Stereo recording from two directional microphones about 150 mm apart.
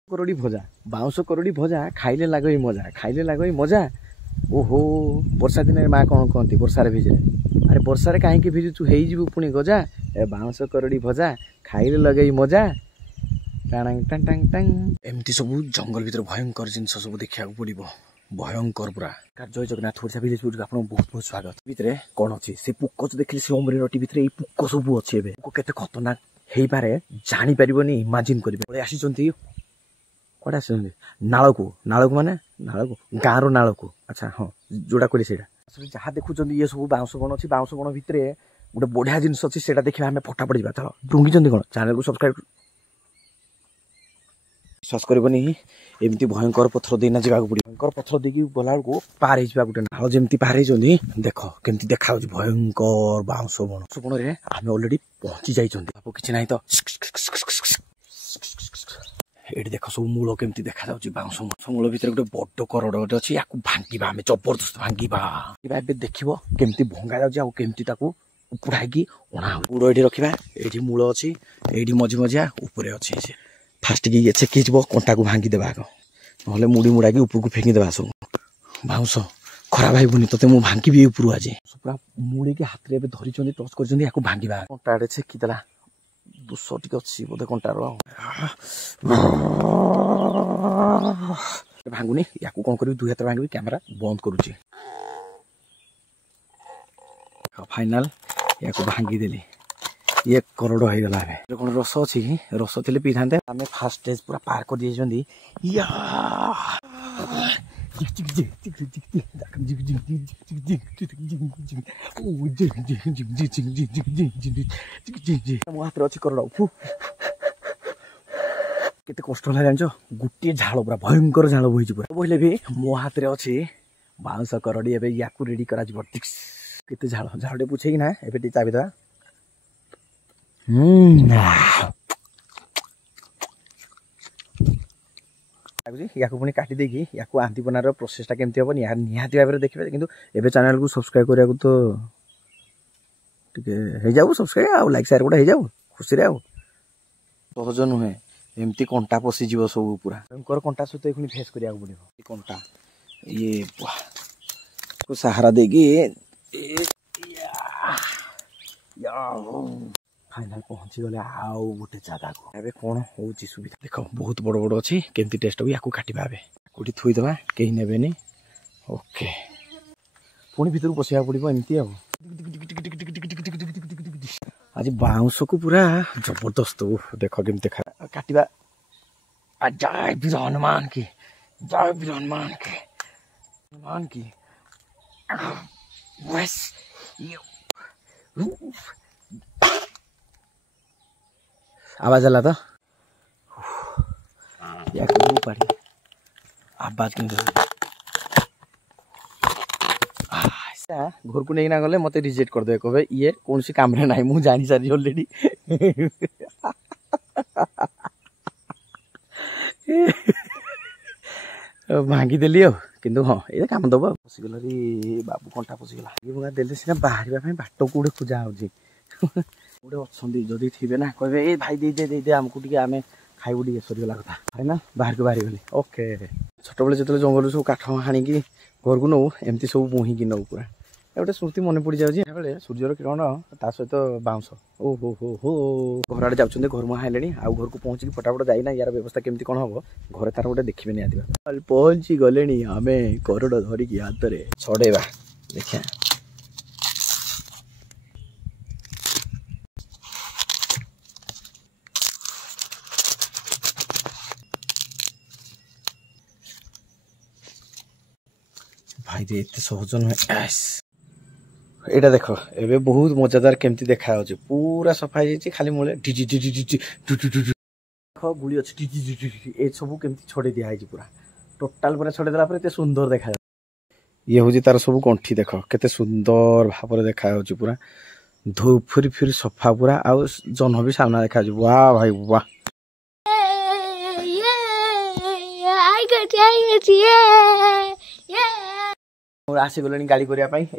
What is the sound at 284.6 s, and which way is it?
Baby cry, 5° left (ahead or behind).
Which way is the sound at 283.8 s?
15° right (ahead or behind).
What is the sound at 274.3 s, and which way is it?
Speech, 10° right (ahead or behind).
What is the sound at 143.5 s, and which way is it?
Speech, 20° left (ahead or behind).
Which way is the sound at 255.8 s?
10° left (ahead or behind).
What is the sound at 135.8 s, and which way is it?
Speech, 10° left (ahead or behind).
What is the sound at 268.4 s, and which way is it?
Speech, centre (ahead or behind).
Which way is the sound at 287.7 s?
Centre (ahead or behind).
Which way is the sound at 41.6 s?
5° left (ahead or behind).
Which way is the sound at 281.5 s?
20° right (ahead or behind).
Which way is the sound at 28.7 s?
5° right (ahead or behind).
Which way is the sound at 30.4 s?
20° right (ahead or behind).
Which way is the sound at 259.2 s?
5° right (ahead or behind).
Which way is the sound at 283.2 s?
15° right (ahead or behind).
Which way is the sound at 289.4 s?
5° right (ahead or behind).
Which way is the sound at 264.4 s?
10° left (ahead or behind).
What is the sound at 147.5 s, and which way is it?
Speech, 10° right (ahead or behind).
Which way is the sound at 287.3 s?
20° left (ahead or behind).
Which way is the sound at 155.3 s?
20° right (ahead or behind).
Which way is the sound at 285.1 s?
Centre (ahead or behind).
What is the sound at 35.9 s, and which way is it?
Speech, 5° left (ahead or behind).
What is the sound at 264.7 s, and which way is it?
Speech, 5° right (ahead or behind).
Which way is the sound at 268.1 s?
Centre (ahead or behind).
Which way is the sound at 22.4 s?
10° left (ahead or behind).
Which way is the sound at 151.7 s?
Centre (ahead or behind).